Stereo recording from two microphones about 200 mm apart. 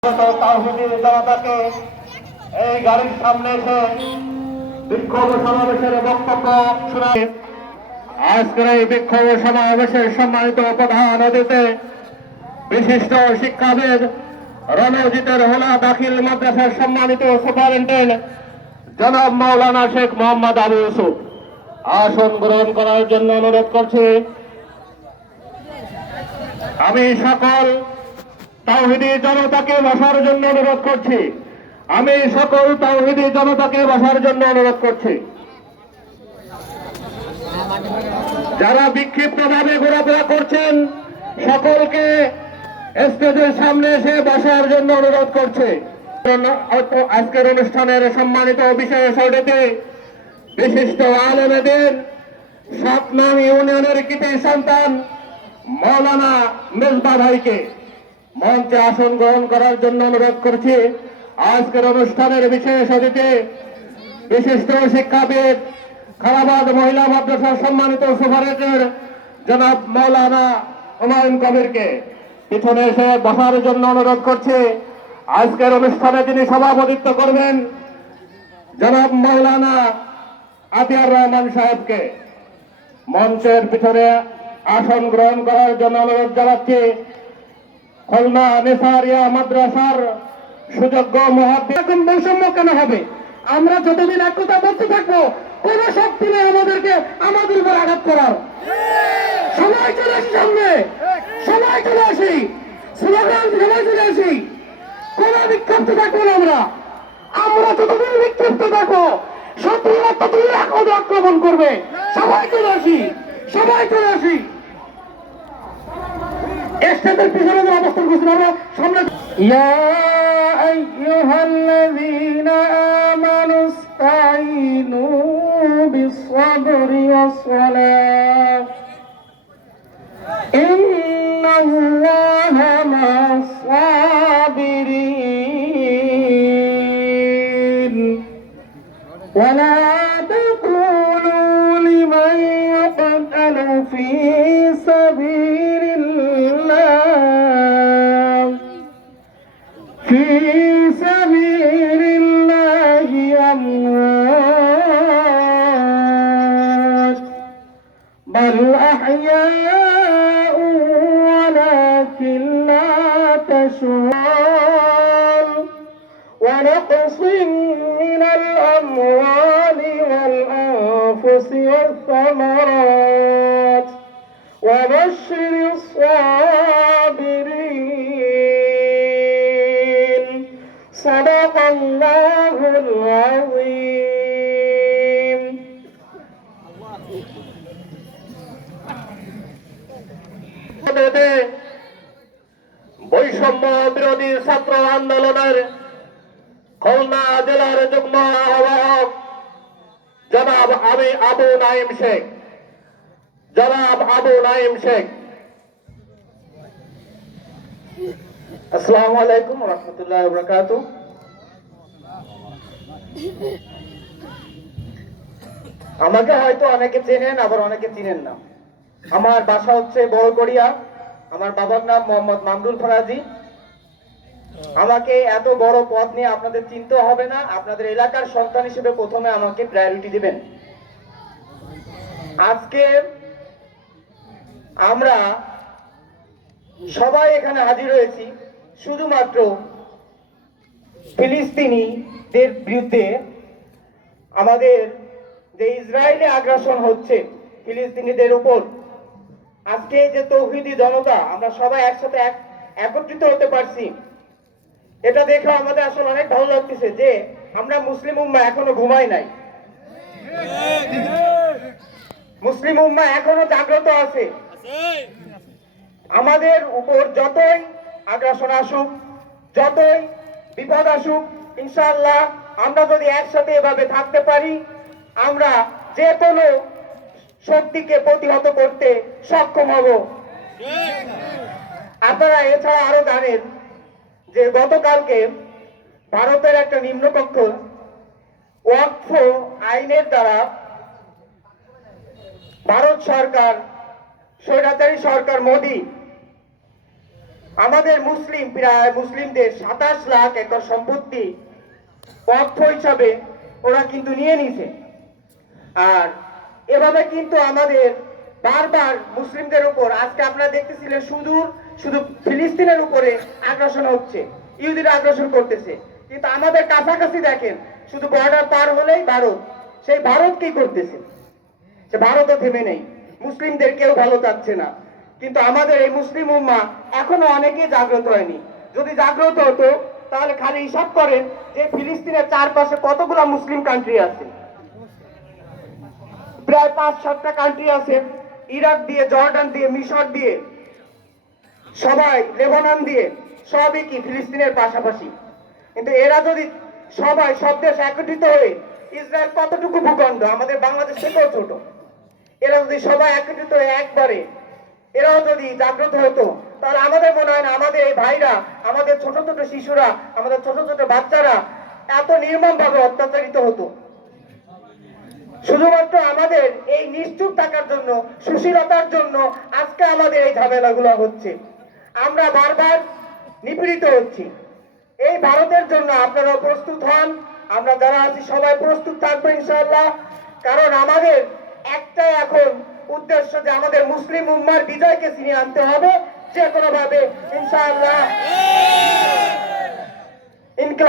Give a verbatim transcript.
তাওহীদের জনতাকে এই গাড়ির সামনে এসে বিক্ষোভ সমাবেশের বক্তব্য শোনায়। আজকের এই বিক্ষোভ সমাবেশের সম্মানিত প্রধান অতিথি বিশিষ্ট শিক্ষাবিদ রণজিতের হোলা দাখিল মাদ্রাসার সম্মানিত সুপারিনটেন্ডেন্ট জনাব মাওলানা শেখ মোহাম্মদ আবু ইউসুফ আসন গ্রহণ করার জন্য অনুরোধ করছি। আমি সকল তাওহীদি জনতাকে বসার জন্য অনুরোধ করছি আমি সকল তাওহীদি জনতাকে বসার জন্য অনুরোধ করছি যারা বিক্ষিপ্তভাবে ঘোরাফেরা করছেন সকলকে স্টেজের সামনে এসে বসার জন্য অনুরোধ করছে। আজকের অনুষ্ঠানের সম্মানিত বিশেষ অতিথি বিশিষ্ট আলেম দ্বীন সাত নং ইউনিয়নের কৃতি সন্তান মাওলানা মেজবা ভাইকে মঞ্চে আসন গ্রহণ করার জন্য অনুরোধ করছি। আজকের অনুষ্ঠানের বিশেষ অতিথি বিশিষ্ট শিক্ষাবিদ খালাবাদ মহিলা মাদ্রাসার সম্মানিত সুপারিনটেন্ডেন্ট জনাব মাওলানা হুমায়ুন কবিরকে পিছনে এসে বসার জন্য অনুরোধ করছি। আজকের অনুষ্ঠানে যিনি সভাপতিত্ব করবেন জনাব মাওলানা আতিয়ার রহমান সাহেবকে মঞ্চের পিছনে আসন গ্রহণ করার জন্য অনুরোধ জানাচ্ছি। খুলনা নিসারিয়া মাদ্রাসার সুযোগ্য মুহাদ্দিস এখন বৈষম্য কেন হবে? আমরা যতদিন একতা বলতে থাকবো কোন শক্তি নেই আমাদেরকে আমাদের উপর আঘাত করার। সবাই চলে আসি সামনে, সবাই চলে আসি, স্লোগান সবাই চলে আসি, কোন বিক্ষিপ্ত থাকবো না। আমরা আমরা যতদিন বিক্ষিপ্ত থাকবো শত্রুরা ততদিন আক্রমণ করবে। সবাই চলে আসি, সবাই চলে আসি। স্টেজের পিছনে যে অবস্থান করছেন আমরা সামনে। ইয়া আইয়ুহাল্লাযীনা আমানুস্তাঈনু বিস-সাবরি ওয়াস-সালাহ ইন্নাল্লাহা মা'আস-সাবিরিন ওয়া লা তাকুলু লিমান ইয়াকতালু ফী সাবিলিল্লাহ ফী সাবিলিল্লাহি আমওয়াত বাল আহইয়াউ ওয়ালাকিন লা তাশউরুন ওয়া নাকসিন মিনাল আমওয়ালি ওয়াল আনফুসি ওয়াস-সামারাত ওয়া বাশশিরিস সাবিরিন সাদাকাল্লাহুল আযীম। বৈষম্য বিরোধী ছাত্র আন্দোলনের খুলনা জেলার যুগ্ম আহ্বায়ক জনাব আমি আবু নাঈম শেখ জনাব আবু নাঈম শেখ। আসসালামু আলাইকুম ওয়া রাহমাতুল্লাহি ওয়া বারাকাতুহু। আমাকে হয়তো অনেকে চেনেন, আবার অনেকে চিনেন না। আমার বাসা হচ্ছে বড়কড়িয়া। আমার বাবার নাম মোহাম্মদ মামরুল ফরাজি। আমাকে এত বড় পদ নিয়ে আপনাদের চিন্তা হবে না। আপনাদের এলাকার সন্তান হিসেবে প্রথমে আমাকে প্রায়োরিটি দিবেন। আজকে আমরা সবাই এখানে হাজির হয়েছি শুধুমাত্র ফিলিস্তিনিদের বিরুদ্ধে আমাদের যে ইসরায়েলি আগ্রাসন হচ্ছে ফিলিস্তিনিদের উপর, আজকে যে তৌহিদি জনতা আমরা সবাই একসাথে একত্রিত হতে পারছি, এটা দেখে আমাদের আসলে অনেক ভালো লাগতেছে যে আমরা মুসলিম উম্মাহ এখনো ঘুমাই নাই। মুসলিম উম্মাহ এখনো জাগ্রত আছে। আমাদের উপর যতই আগ্রাসন আসুক, যতই বিপদ আসুক, ইনশাআল্লাহ আমরা যদি একসাথে এভাবে থাকতে পারি, আমরা যে কোনো শক্তিকে প্রতিহত করতে সক্ষম হব। আপনারা এছাড়া আরো জানেন যে গতকালকে ভারতের একটা নিম্নকক্ষ ওয়াকফ আইনের দ্বারা ভারত সরকার, স্বৈরাচারী সরকার মোদী আমাদের মুসলিম প্রায় মুসলিমদের সাতাশ লাখ একর সম্পত্তি ওয়াকফ হিসাবে ওরা কিন্তু নিয়ে নিছে। আর এভাবে কিন্তু আমাদের বারবার মুসলিমদের উপর, আজকে আপনারা দেখতেছিলেন সুদূর শুধু ফিলিস্তিনের উপরে আগ্রাসন হচ্ছে, ইহুদিরা আগ্রাসন করতেছে, কিন্তু আমাদের কাছাকাছি দেখেন শুধু বর্ডার পার হলেই ভারত, সেই ভারত কি করতেছে? সে ভারতও থেমে নেই, মুসলিমদের কেউ ভালো চাচ্ছে না। কিন্তু আমাদের এই মুসলিম উম্মাহ এখনো অনেকেই জাগ্রত হয়নি। যদি জাগ্রত হতো তাহলে খালি হিসাব করেন যে ফিলিস্তিনের চারপাশে কতগুলো মুসলিম কান্ট্রি আছে, প্রায় পাঁচ সাতটা কান্ট্রি আছে, ইরাক দিয়ে, জর্ডান দিয়ে, মিশর দিয়ে, সবাই লেবানন দিয়ে, সবই কি ফিলিস্তিনের পাশাপাশি। কিন্তু এরা যদি সবাই সব দেশ একত্রিত হয়ে, ইসরায়েল কতটুকু ভূখণ্ড আমাদের বাংলাদেশ থেকেও ছোট, এরা যদি সবাই একত্রিত হয়ে একবারে এরাও যদি জাগ্রত হতো, তাহলে আমাদের মনে হয় না আমাদের এই ভাইরা, আমাদের ছোট ছোট শিশুরা, আমাদের ছোট ছোট বাচ্চারা এত নির্মম ভাবে অত্যাচারিত হতো। শুধুমাত্র আমাদের এই নিষ্ঠুর থাকার জন্য, সুশীলতার জন্য আজকে আমাদের এই ঝামেলাগুলো হচ্ছে। আমরা বারবার নিপীড়িত হচ্ছি। এই ভারতের জন্য আপনারা প্রস্তুত হন, আমরা যারা আছি সবাই প্রস্তুত থাকবো ইনশাআল্লাহ। কারণ আমাদের একটাই এখন উদ্দেশ্য যে আমাদের মুসলিম উম্মার বিজয়কে ছিনিয়ে আনতে হবে যে কোনো ভাবে ইনশাআল্লাহ।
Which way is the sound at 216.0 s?
45° left (ahead or behind).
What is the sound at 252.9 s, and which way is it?
A woman's voice, 45° left (ahead or behind).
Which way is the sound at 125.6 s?
50° left (ahead or behind).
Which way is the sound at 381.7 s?
55° left (ahead or behind).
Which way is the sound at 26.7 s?
55° left (ahead or behind).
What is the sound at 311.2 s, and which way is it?
A woman's voice, 55° left (ahead or behind).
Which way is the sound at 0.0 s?
30° left (ahead or behind).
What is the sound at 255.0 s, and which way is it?
A man's voice, 45° left (ahead or behind).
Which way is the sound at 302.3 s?
65° left (ahead or behind).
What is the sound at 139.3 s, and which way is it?
Humming, 50° left (ahead or behind).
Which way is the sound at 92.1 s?
45° left (ahead or behind).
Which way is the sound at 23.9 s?
10° right (ahead or behind).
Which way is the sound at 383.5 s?
60° left (ahead or behind).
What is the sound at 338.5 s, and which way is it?
A man's voice, 55° left (ahead or behind).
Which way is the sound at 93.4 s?
45° left (ahead or behind).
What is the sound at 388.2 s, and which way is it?
Crowd, 30° left (ahead or behind).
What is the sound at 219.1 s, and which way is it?
A man's voice, 45° left (ahead or behind).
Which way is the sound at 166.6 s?
45° left (ahead or behind).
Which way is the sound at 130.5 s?
55° left (ahead or behind).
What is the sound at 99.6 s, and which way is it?
A man's voice, 45° left (ahead or behind).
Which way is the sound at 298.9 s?
60° left (ahead or behind).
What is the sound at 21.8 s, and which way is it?
A man's voice, 15° right (ahead or behind).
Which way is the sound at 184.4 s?
60° left (ahead or behind).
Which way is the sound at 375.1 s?
60° left (ahead or behind).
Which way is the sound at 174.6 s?
65° left (ahead or behind).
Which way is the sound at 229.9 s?
45° left (ahead or behind).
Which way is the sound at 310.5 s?
75° left (ahead or behind).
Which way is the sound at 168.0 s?
65° left (ahead or behind).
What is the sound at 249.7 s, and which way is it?
A man's voice, 45° left (ahead or behind).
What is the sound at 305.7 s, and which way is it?
Speech, 55° left (ahead or behind).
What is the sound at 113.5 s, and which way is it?
A man's voice, 50° left (ahead or behind).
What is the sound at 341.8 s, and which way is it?
A man's voice, 55° left (ahead or behind).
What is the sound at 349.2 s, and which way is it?
A man's voice, 60° left (ahead or behind).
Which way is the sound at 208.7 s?
45° left (ahead or behind).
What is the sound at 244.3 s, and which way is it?
A man's voice, 45° left (ahead or behind).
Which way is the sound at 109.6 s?
Centre (ahead or behind).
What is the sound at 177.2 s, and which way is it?
Music, 70° left (ahead or behind).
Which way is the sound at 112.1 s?
15° left (ahead or behind).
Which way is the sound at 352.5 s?
60° left (ahead or behind).